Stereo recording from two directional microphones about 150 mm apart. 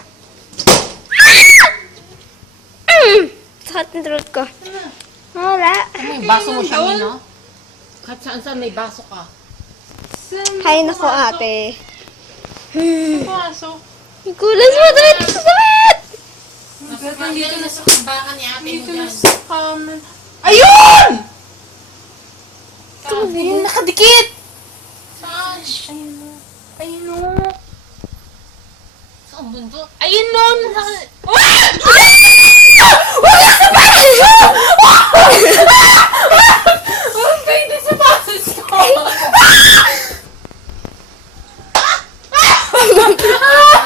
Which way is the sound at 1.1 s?
Centre (ahead or behind).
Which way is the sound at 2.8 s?
Centre (ahead or behind).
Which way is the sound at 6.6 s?
20° right (ahead or behind).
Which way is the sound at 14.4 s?
Centre (ahead or behind).